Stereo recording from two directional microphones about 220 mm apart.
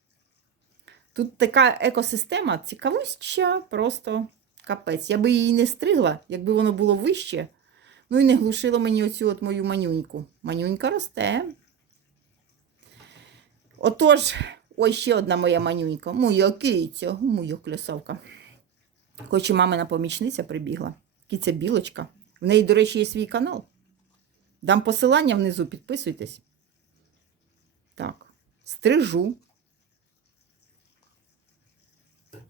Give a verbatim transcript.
Тут така екосистема, цікавища, просто капець. Я би її не стригла, якби воно було вище. Ну і не глушило мені оцю от мою манюньку. Манюнька росте. Отож, ось ще одна моя манюнька. Моя киця, моя красавка. Хоче мамина помічниця прибігла. Киця білочка. В неї, до речі, є свій канал. Дам посилання внизу, підписуйтесь. Так, стрижу.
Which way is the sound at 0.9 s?
50° right (ahead or behind).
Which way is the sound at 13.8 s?
50° right (ahead or behind).